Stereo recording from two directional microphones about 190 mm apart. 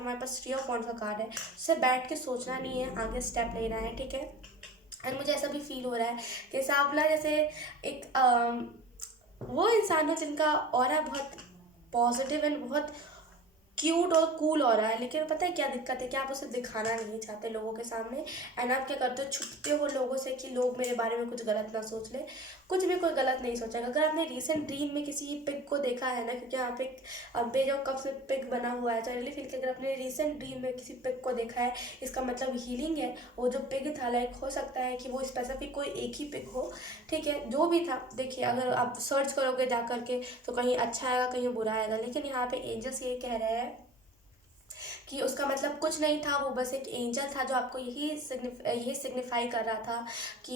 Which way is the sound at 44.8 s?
20° right (ahead or behind).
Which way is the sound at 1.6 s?
20° right (ahead or behind).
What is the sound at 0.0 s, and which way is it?
A woman's voice, 20° right (ahead or behind).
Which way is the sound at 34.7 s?
20° right (ahead or behind).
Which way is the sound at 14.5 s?
25° right (ahead or behind).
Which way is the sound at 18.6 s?
20° right (ahead or behind).